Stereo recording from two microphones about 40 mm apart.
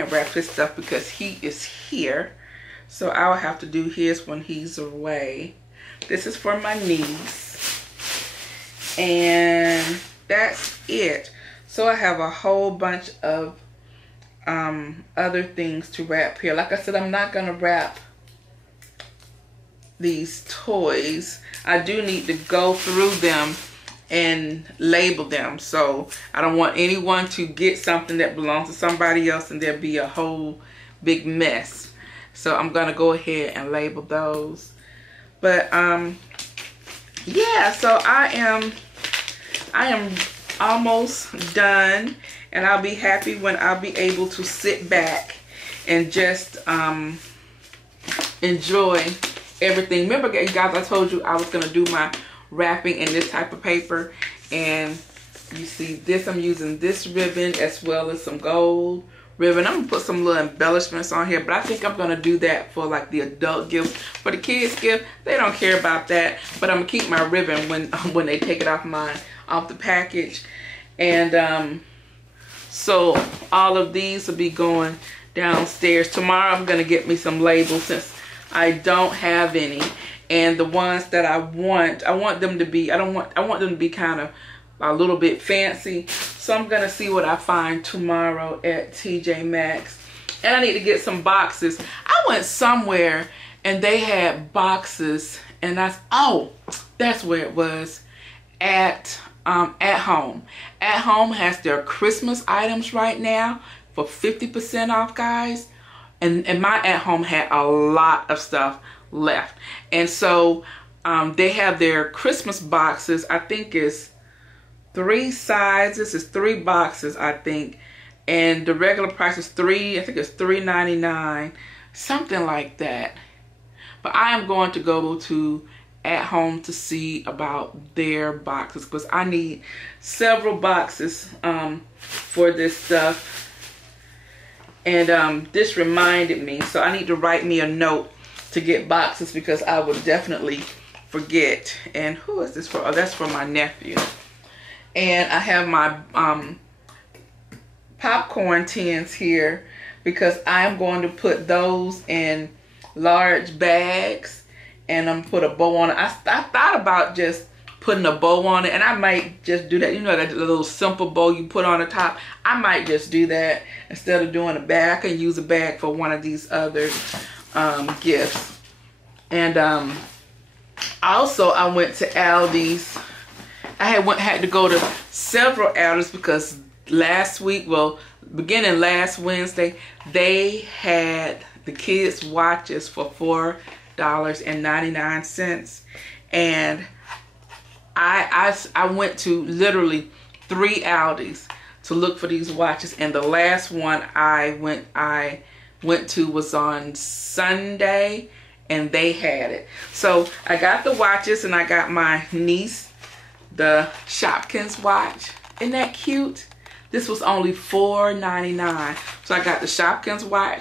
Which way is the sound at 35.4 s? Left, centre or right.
Centre.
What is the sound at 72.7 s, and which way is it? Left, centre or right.
Speech, centre.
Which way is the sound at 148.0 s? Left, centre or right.
Centre.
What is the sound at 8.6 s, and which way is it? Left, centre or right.
Speech, centre.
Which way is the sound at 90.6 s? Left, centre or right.
Centre.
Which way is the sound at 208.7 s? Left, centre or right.
Centre.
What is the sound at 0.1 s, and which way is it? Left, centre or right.
Speech, centre.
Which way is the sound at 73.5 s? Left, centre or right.
Centre.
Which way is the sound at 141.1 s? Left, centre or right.
Centre.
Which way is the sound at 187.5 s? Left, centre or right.
Centre.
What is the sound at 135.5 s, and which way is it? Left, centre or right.
Speech, centre.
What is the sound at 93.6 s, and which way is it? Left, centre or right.
Speech, centre.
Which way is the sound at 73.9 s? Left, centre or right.
Centre.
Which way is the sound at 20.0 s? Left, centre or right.
Centre.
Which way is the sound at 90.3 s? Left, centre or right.
Right.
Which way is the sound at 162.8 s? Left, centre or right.
Centre.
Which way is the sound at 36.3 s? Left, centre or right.
Centre.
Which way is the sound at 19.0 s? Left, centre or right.
Centre.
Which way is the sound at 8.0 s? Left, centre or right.
Centre.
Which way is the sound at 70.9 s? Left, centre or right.
Centre.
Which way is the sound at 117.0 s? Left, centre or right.
Centre.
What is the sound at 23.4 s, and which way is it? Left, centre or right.
Speech, centre.